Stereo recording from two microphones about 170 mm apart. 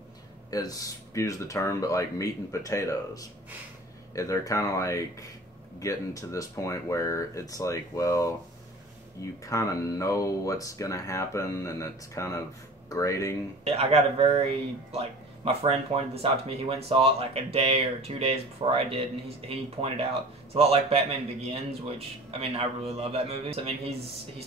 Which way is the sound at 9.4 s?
20° left (ahead or behind).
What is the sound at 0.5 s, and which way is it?
Speech, 20° left (ahead or behind).